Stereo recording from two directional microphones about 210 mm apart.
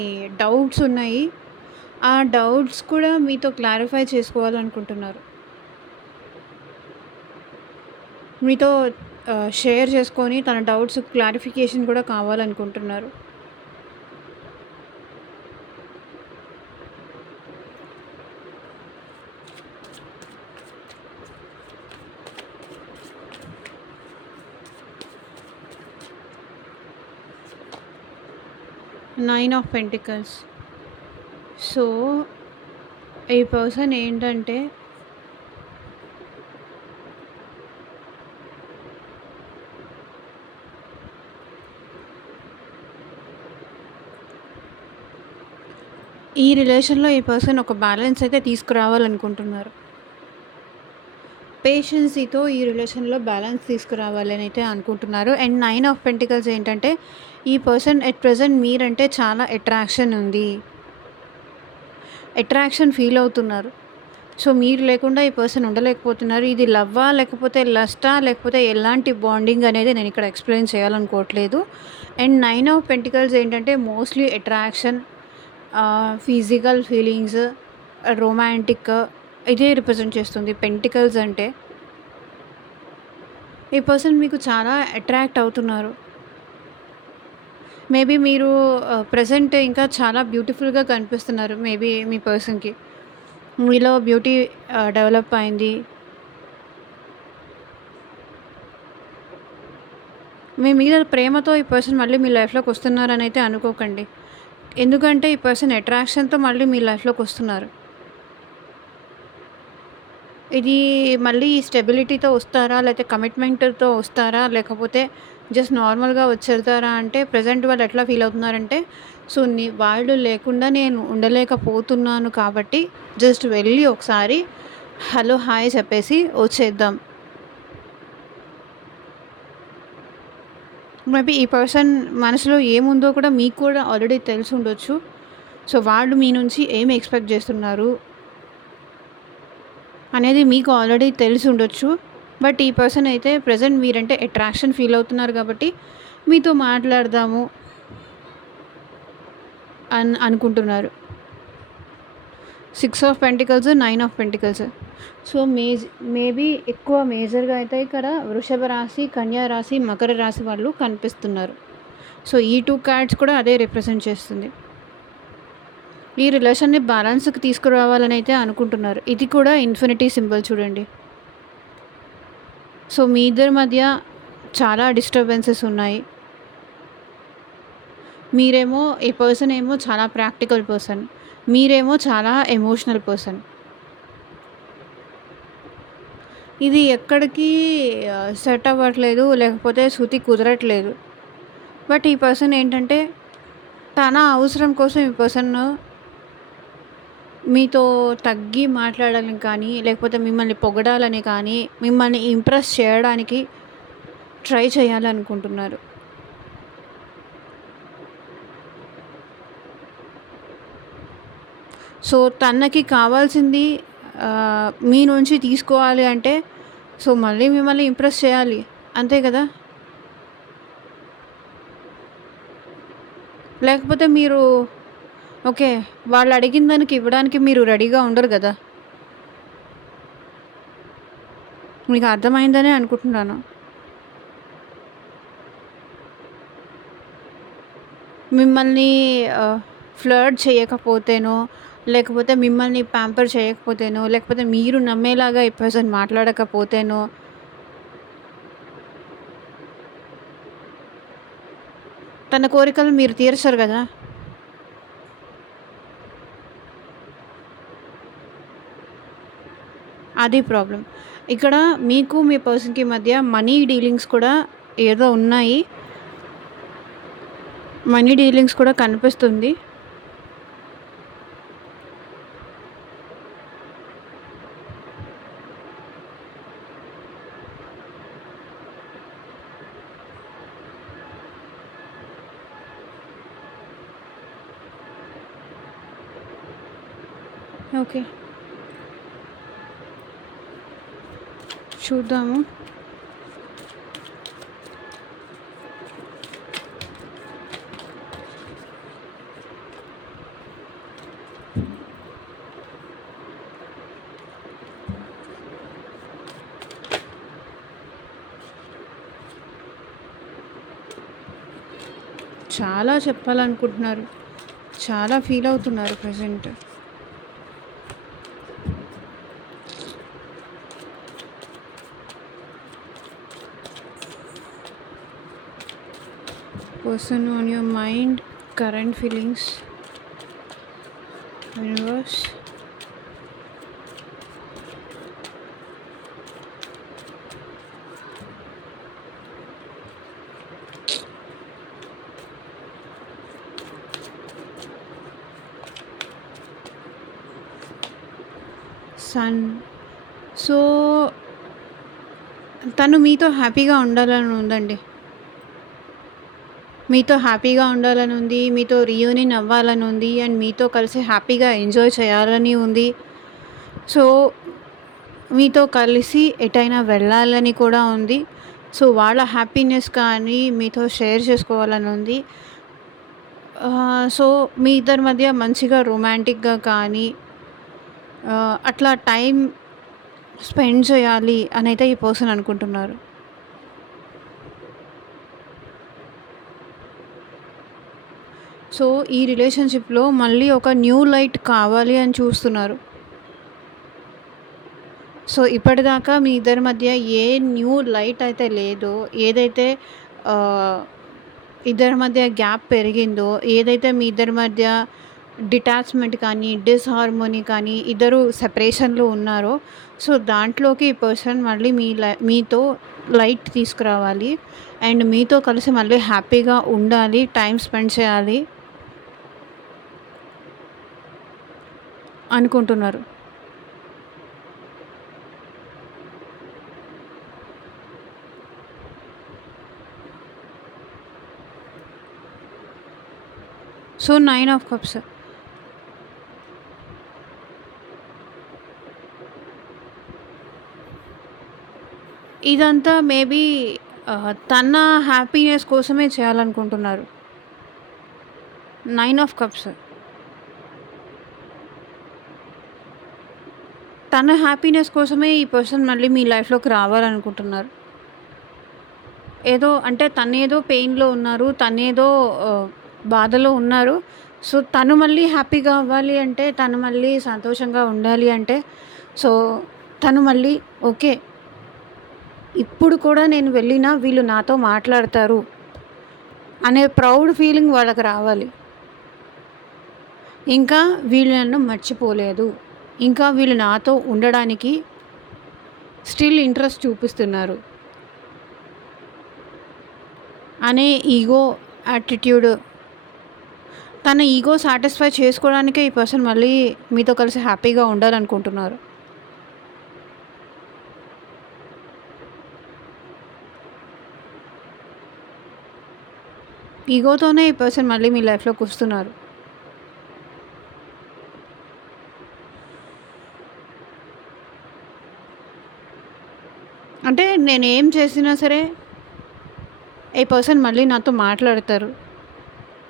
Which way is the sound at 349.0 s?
55° right (ahead or behind).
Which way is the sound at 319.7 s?
50° right (ahead or behind).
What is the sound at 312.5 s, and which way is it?
Speech, 50° right (ahead or behind).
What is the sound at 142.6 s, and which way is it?
Speech, 55° right (ahead or behind).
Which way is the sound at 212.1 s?
65° right (ahead or behind).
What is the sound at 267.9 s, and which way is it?
Speech, 60° right (ahead or behind).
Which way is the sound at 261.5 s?
50° right (ahead or behind).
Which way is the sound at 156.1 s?
10° right (ahead or behind).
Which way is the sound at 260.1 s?
65° right (ahead or behind).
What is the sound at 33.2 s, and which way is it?
A woman's voice, 50° right (ahead or behind).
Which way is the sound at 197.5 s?
60° right (ahead or behind).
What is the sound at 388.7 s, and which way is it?
Speech, 55° right (ahead or behind).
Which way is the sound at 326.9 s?
55° right (ahead or behind).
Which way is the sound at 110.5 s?
60° right (ahead or behind).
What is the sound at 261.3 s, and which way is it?
Speech, 50° right (ahead or behind).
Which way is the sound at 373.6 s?
55° right (ahead or behind).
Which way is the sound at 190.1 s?
60° right (ahead or behind).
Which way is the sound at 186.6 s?
55° right (ahead or behind).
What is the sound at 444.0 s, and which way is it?
Speech, 75° right (ahead or behind).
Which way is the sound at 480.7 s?
60° right (ahead or behind).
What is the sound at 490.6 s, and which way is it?
A woman's voice, 60° right (ahead or behind).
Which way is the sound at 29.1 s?
50° right (ahead or behind).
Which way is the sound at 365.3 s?
60° right (ahead or behind).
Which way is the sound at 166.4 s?
80° right.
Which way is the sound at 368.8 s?
70° right (ahead or behind).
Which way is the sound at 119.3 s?
50° right (ahead or behind).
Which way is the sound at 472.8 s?
55° right (ahead or behind).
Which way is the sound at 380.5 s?
55° right (ahead or behind).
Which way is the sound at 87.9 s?
55° right (ahead or behind).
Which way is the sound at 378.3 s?
55° right (ahead or behind).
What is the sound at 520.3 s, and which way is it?
Speech, 60° right (ahead or behind).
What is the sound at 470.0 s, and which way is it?
Speech, 60° right (ahead or behind).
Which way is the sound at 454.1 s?
85° right.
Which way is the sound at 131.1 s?
60° right (ahead or behind).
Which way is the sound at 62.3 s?
55° right (ahead or behind).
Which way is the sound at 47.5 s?
50° right (ahead or behind).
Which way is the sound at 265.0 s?
80° right.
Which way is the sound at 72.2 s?
55° right (ahead or behind).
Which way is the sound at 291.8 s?
55° right (ahead or behind).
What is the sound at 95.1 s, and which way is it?
Speech, 55° right (ahead or behind).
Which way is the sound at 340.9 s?
45° right (ahead or behind).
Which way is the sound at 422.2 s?
75° right (ahead or behind).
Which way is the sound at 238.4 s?
65° right (ahead or behind).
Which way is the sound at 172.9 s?
75° right (ahead or behind).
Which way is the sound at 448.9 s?
85° right.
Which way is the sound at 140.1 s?
60° right (ahead or behind).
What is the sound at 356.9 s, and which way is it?
Speech, 55° right (ahead or behind).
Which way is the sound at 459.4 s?
70° right (ahead or behind).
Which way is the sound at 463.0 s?
60° right (ahead or behind).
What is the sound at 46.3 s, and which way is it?
A woman's voice, 55° right (ahead or behind).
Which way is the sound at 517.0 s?
75° right (ahead or behind).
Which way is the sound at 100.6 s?
55° right (ahead or behind).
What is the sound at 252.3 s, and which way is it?
Speech, 60° right (ahead or behind).